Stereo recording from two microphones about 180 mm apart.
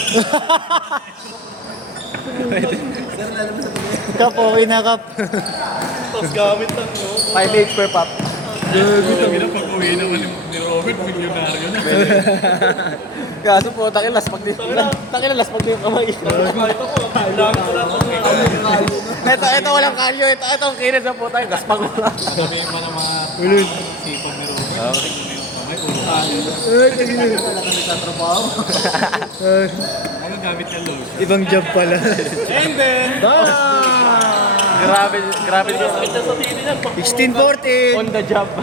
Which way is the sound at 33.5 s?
75° left (ahead or behind).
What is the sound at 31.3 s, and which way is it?
Speech, 55° left (ahead or behind).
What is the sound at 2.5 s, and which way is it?
A man's voice, 70° right (ahead or behind).